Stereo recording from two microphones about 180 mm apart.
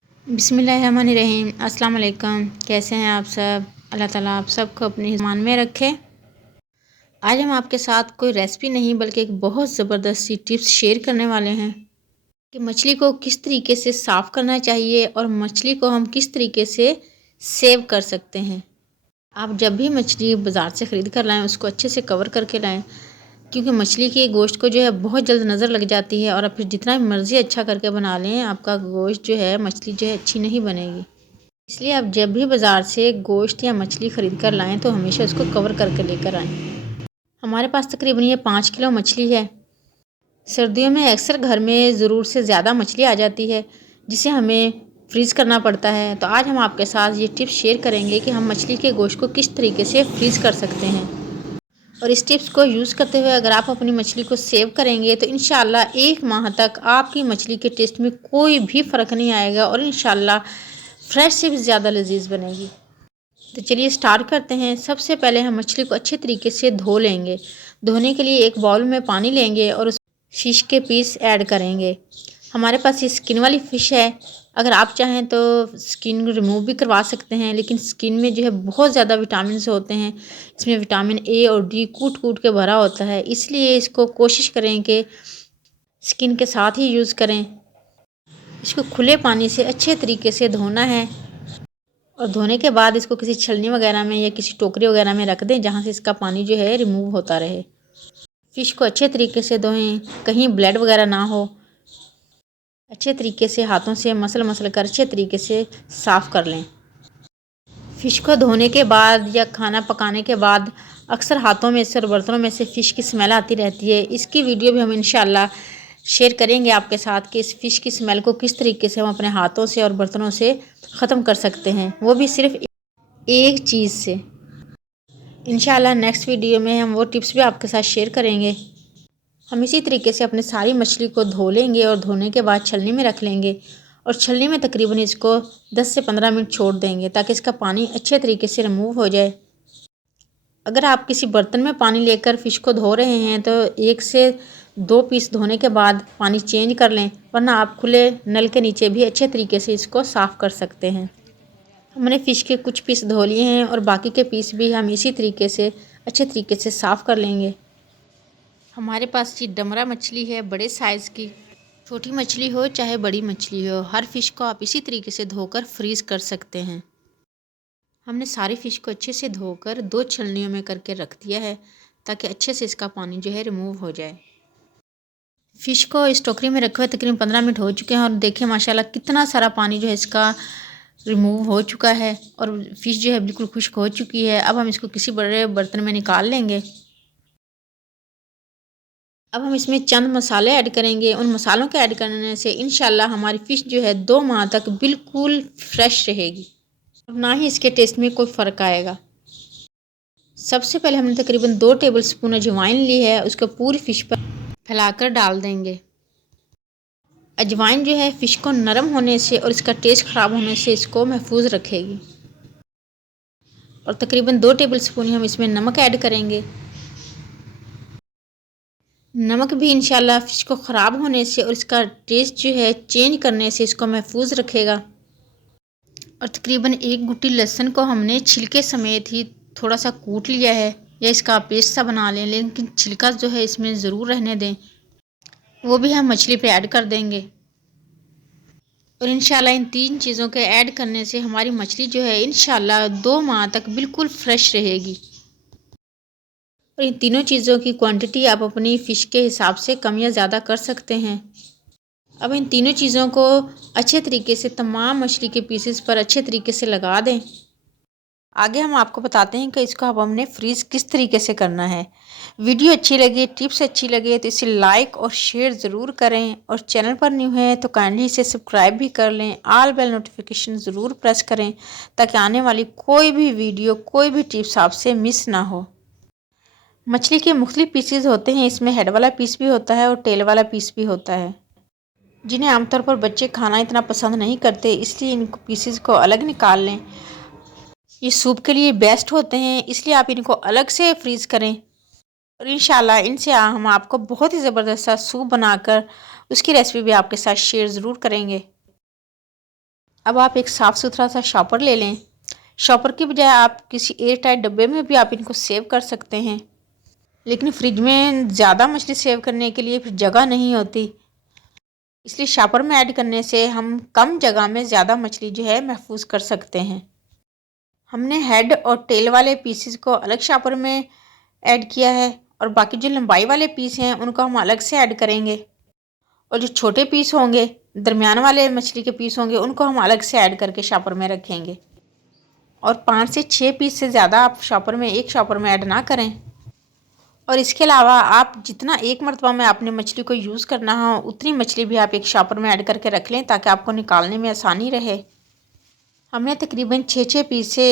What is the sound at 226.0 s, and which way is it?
Speech, 15° right (ahead or behind).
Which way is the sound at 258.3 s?
25° right (ahead or behind).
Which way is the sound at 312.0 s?
20° right (ahead or behind).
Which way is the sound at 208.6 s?
15° right (ahead or behind).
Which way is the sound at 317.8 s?
20° right (ahead or behind).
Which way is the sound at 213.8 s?
15° right (ahead or behind).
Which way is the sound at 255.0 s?
15° right (ahead or behind).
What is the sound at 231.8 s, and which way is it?
A woman's voice, 15° right (ahead or behind).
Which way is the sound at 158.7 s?
20° right (ahead or behind).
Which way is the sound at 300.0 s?
20° right (ahead or behind).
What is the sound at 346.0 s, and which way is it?
A woman's voice, 15° right (ahead or behind).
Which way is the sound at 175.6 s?
15° right (ahead or behind).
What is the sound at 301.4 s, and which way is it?
Speech, 20° right (ahead or behind).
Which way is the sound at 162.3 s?
20° right (ahead or behind).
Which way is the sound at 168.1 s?
15° right (ahead or behind).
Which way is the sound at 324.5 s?
20° right (ahead or behind).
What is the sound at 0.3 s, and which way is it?
A woman's voice, 15° right (ahead or behind).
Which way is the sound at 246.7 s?
15° right (ahead or behind).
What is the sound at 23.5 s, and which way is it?
Speech, 10° right (ahead or behind).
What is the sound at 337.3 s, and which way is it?
A woman's voice, 15° right (ahead or behind).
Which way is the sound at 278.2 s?
20° right (ahead or behind).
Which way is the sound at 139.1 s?
15° right (ahead or behind).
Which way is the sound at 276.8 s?
20° right (ahead or behind).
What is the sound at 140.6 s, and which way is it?
A woman's voice, 15° right (ahead or behind).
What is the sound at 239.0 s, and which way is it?
A woman's voice, 15° right (ahead or behind).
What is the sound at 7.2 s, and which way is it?
A woman's voice, 20° right (ahead or behind).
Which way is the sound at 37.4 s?
15° right (ahead or behind).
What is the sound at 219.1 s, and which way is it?
Speech, 15° right (ahead or behind).